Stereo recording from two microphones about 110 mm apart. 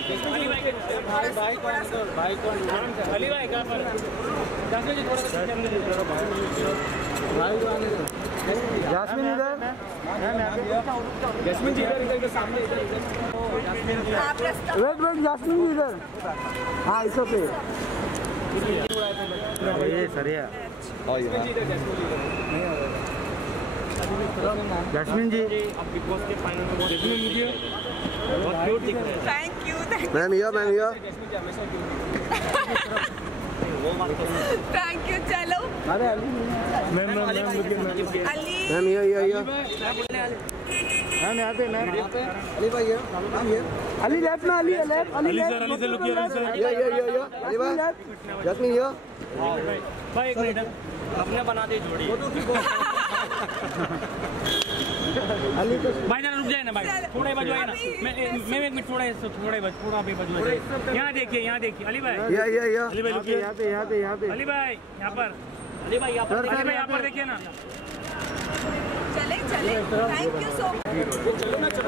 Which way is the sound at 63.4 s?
30° right (ahead or behind).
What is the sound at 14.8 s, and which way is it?
Speech, 50° left (ahead or behind).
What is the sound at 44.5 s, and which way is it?
Speech, 45° left (ahead or behind).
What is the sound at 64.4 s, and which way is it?
Speech, 65° right (ahead or behind).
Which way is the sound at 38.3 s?
Centre (ahead or behind).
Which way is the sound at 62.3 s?
15° left (ahead or behind).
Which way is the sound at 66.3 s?
45° right (ahead or behind).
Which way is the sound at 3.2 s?
35° right (ahead or behind).